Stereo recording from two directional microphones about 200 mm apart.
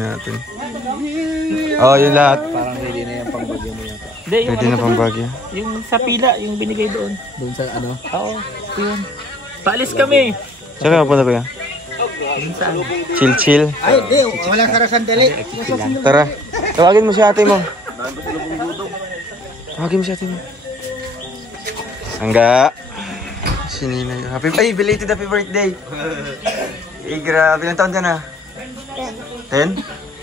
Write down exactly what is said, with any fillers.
natin. Oh, yung lahat. Parang ready na yung pambagyo mo yata. Ready na pambagyo. Yung sa pila, yung binigay doon. Doon sa ano? Oo, yun. Paalis kami. Saan ka punta kuya? Chill chill. Ay, di, walang karasan dali. Tara. Tawagin mo si ate mo. Tawagin mo si ate mo. Angga. Sinina yun. Happy, ay, belated happy birthday. Eh, grabe. Ilang taon ka na? ten. ten?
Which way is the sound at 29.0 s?
20° right (ahead or behind).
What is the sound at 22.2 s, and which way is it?
Music, 5° right (ahead or behind).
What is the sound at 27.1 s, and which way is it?
Speech, 10° right (ahead or behind).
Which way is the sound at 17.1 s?
20° right (ahead or behind).